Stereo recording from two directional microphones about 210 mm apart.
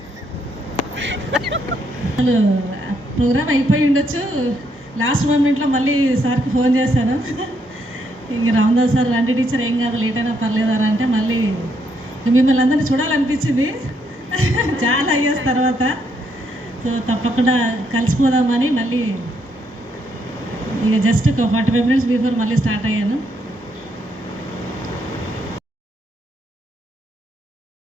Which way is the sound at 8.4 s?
75° right (ahead or behind).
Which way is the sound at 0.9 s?
60° right (ahead or behind).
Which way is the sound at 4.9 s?
75° right (ahead or behind).